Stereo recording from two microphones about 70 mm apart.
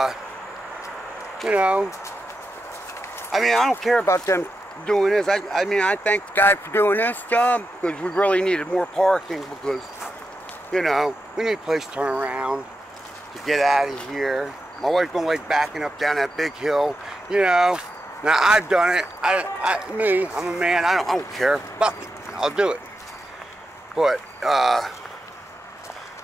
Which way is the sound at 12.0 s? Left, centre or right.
Centre.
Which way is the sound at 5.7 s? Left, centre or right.
Centre.